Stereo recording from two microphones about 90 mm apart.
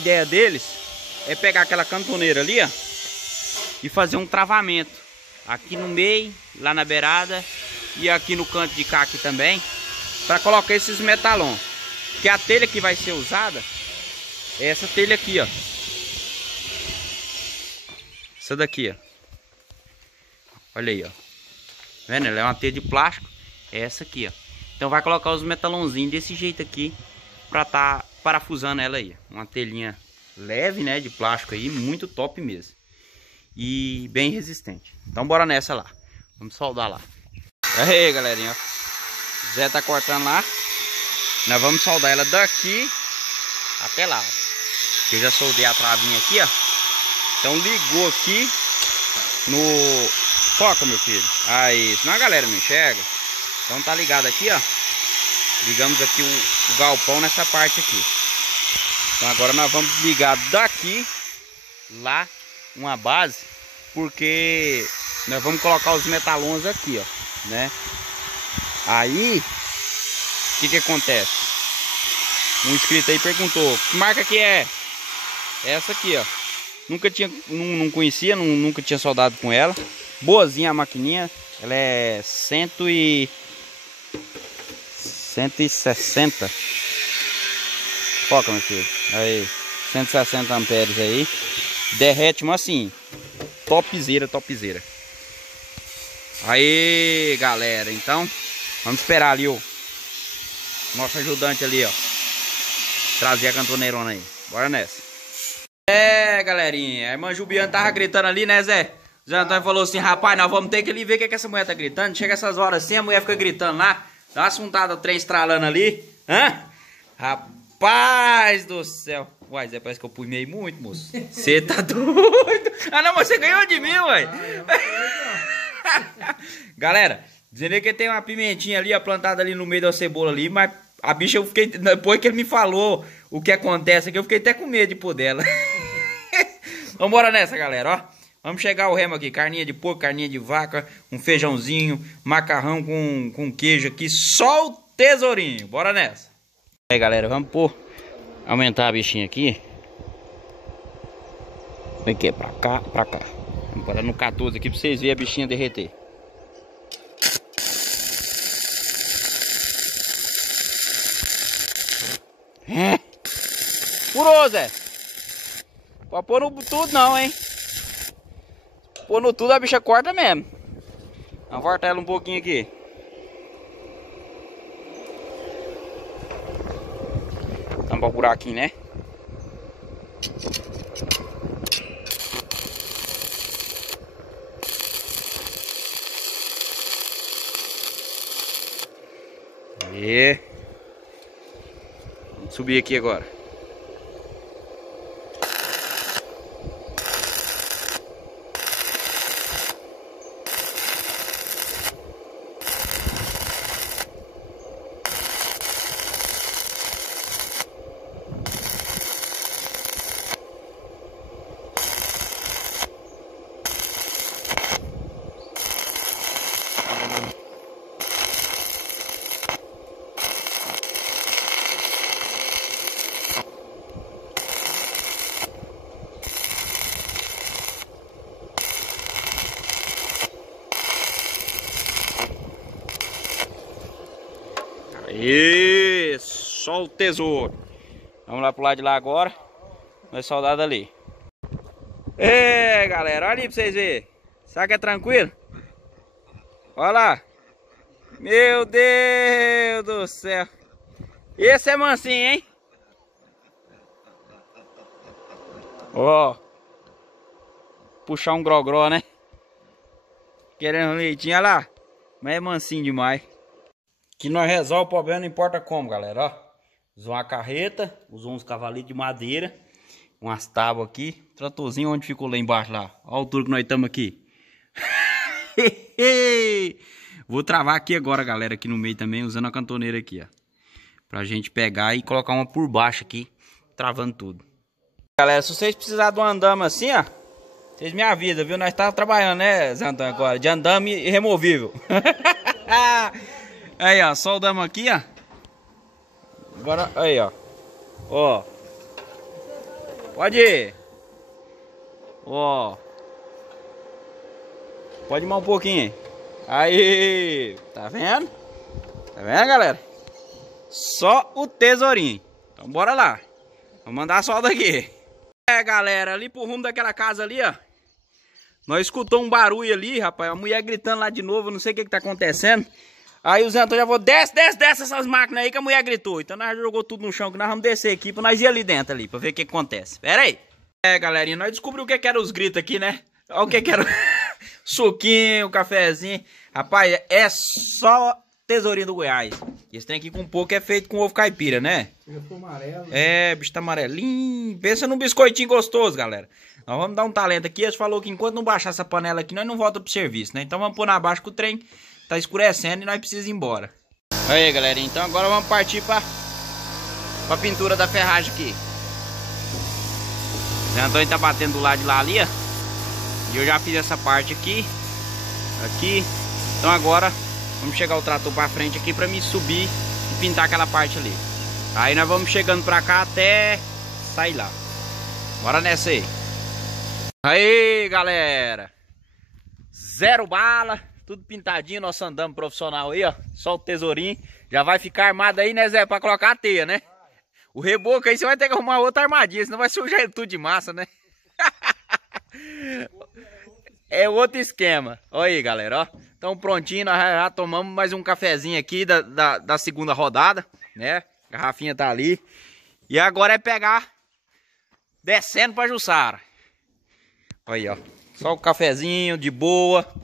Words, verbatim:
A ideia deles é pegar aquela cantoneira ali, ó, e fazer um travamento aqui no meio, lá na beirada e aqui no canto de cá aqui também, para colocar esses metalons. Que a telha que vai ser usada é essa telha aqui, ó. Essa daqui, ó. Olha aí, ó. Vendo? Ela é uma telha de plástico. É essa aqui, ó. Então vai colocar os metalonzinhos desse jeito aqui para tá parafusando ela aí. Uma telhinha leve, né, de plástico aí, muito top mesmo. E bem resistente. Então bora nessa lá. Vamos soldar lá. Aí, galerinha, ó. Zé tá cortando lá. Nós vamos soldar ela daqui até lá, ó. Eu já soldei a travinha aqui, ó. Então ligou aqui no... Foca, meu filho. Aí, senão a galera não enxerga. Então tá ligado aqui, ó. Ligamos aqui o, o galpão nessa parte aqui. Então agora nós vamos ligar daqui lá uma base, porque nós vamos colocar os metalons aqui, ó, né? Aí o que que acontece? Um inscrito aí perguntou: que marca que é? Essa aqui, ó. Nunca tinha, não, não conhecia, não, nunca tinha soldado com ela. Boazinha a maquininha. Ela é cento e cento e sessenta. Foca, meu filho. Aí, cento e sessenta amperes aí. Derrete, mas assim, topzera, topzera. Aí, galera, então vamos esperar ali o nosso ajudante ali, ó, trazer a cantoneirona aí. Bora nessa. É, galerinha, a irmã Juliana tava gritando ali, né, Zé? Zé Antônio falou assim: rapaz, nós vamos ter que ali ver o que, é que essa mulher tá gritando. Chega essas horas assim, a mulher fica gritando lá. Dá uma assuntada, o trem estralando ali. Hã? Rapaz do céu. Uai, Zé, parece que eu pus meio muito, moço. Você tá doido? Ah, não, mas você ganhou de mim, uai. Galera, dizendo que tem uma pimentinha ali, ó, plantada ali no meio da cebola ali, mas a bicha, eu fiquei, depois que ele me falou o que acontece aqui, eu fiquei até com medo de pôr dela. Então bora nessa, galera, ó. Vamos chegar ao remo aqui, carninha de porco, carninha de vaca, um feijãozinho, macarrão com, com queijo aqui, só o tesourinho. Bora nessa. Aí, galera, vamos pôr, aumentar a bichinha aqui. Aqui é pra cá, pra cá. Vamos parar no quatorze aqui pra vocês verem a bichinha derreter. É. Furou, Zé. Pode pôr no tudo não, hein. Pôr no tudo a bicha corta mesmo. Vamos voltar ela um pouquinho aqui. Tampar o buraquinho, né? E vamos subir aqui agora. Isso, só o tesouro. Vamos lá pro lado de lá agora. Nós soldados ali. É, galera, olha ali pra vocês verem. Sabe que é tranquilo? Olha lá. Meu Deus do céu. Esse é mansinho, hein? Ó. Puxar um grogró, né? Querendo um leitinho, olha lá. Mas é mansinho demais. Que nós resolve o problema, não importa como, galera, ó. Usou uma carreta, usou uns cavalitos de madeira, umas tábuas aqui, tratorzinho onde ficou lá embaixo lá. Olha a altura que nós estamos aqui. Vou travar aqui agora, galera, aqui no meio também, usando a cantoneira aqui, ó. Pra gente pegar e colocar uma por baixo aqui, travando tudo. Galera, se vocês precisarem de um andame assim, ó, vocês me avisam, viu? Nós estamos trabalhando, né, Zé Antônio, agora, de andame removível. Aí, ó, soldamos aqui, ó. Agora, aí, ó. Ó. Pode ir. Ó. Pode ir mais um pouquinho. Aí. Tá vendo? Tá vendo, galera? Só o tesourinho. Então, bora lá. Vamos mandar a solda aqui. É, galera, ali pro rumo daquela casa ali, ó. Nós escutamos um barulho ali, rapaz. A mulher gritando lá de novo, não sei o que que tá acontecendo. Aí o Zé Antônio já falou, desce, desce, desce essas máquinas aí que a mulher gritou. Então nós jogou tudo no chão, que nós vamos descer aqui pra nós ir ali dentro ali, pra ver o que que acontece. Pera aí. É, galerinha, nós descobrimos o que que era os gritos aqui, né? Olha o que que era suquinho, cafezinho. Rapaz, é só tesourinho do Goiás. Esse trem aqui com pouco é feito com ovo caipira, né? Ficou amarelo. É, bicho tá amarelinho. Pensa num biscoitinho gostoso, galera. Nós vamos dar um talento aqui. Eles falou que enquanto não baixar essa panela aqui, nós não volta pro serviço, né? Então vamos pôr na baixa que o trem tá escurecendo e nós precisamos ir embora. Aí, galera, então agora vamos partir para a pintura da ferragem aqui. O Zé Antônio tá batendo do lado de lá ali, ó. E eu já fiz essa parte aqui. Aqui. Então agora vamos chegar o trator para frente aqui para me subir e pintar aquela parte ali. Aí nós vamos chegando para cá até sair lá. Bora nessa aí. Aí, galera. Zero bala. Tudo pintadinho, nosso andame profissional aí, ó. Só o tesourinho. Já vai ficar armado aí, né, Zé? Pra colocar a teia, né? O reboco aí você vai ter que arrumar outra armadilha, senão vai sujar ele tudo de massa, né? É outro esquema. Olha aí, galera, ó. Então prontinho, nós já tomamos mais um cafezinho aqui da, da, da segunda rodada, né? A garrafinha tá ali. E agora é pegar, descendo pra Jussara. Olha aí, ó. Só o cafezinho de boa.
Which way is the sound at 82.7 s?
10° left (ahead or behind).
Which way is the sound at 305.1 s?
35° left (ahead or behind).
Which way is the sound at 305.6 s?
20° left (ahead or behind).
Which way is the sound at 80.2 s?
25° left (ahead or behind).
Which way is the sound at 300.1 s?
15° right (ahead or behind).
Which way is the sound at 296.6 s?
20° right (ahead or behind).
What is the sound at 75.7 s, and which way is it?
Speech, centre (ahead or behind).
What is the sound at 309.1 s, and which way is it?
A man's voice, 5° left (ahead or behind).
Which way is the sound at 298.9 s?
35° right (ahead or behind).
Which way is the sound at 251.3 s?
15° right (ahead or behind).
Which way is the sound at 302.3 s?
10° left (ahead or behind).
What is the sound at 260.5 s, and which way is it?
A man's voice, 10° right (ahead or behind).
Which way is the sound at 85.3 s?
30° left (ahead or behind).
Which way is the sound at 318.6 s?
10° right (ahead or behind).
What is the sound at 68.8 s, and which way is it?
Speech, 35° right (ahead or behind).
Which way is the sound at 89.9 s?
20° right (ahead or behind).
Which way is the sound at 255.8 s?
20° left (ahead or behind).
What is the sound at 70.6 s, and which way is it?
Speech, 5° left (ahead or behind).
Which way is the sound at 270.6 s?
10° left (ahead or behind).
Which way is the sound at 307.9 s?
20° left (ahead or behind).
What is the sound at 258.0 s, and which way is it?
A man's voice, 10° right (ahead or behind).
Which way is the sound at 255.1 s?
Centre (ahead or behind).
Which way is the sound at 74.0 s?
5° right (ahead or behind).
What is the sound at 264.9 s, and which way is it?
A man's voice, 20° right (ahead or behind).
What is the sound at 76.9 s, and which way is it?
Speech, 15° left (ahead or behind).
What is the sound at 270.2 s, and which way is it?
A man's voice, 5° right (ahead or behind).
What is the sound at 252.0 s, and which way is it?
A man's voice, 10° left (ahead or behind).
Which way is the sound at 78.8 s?
5° right (ahead or behind).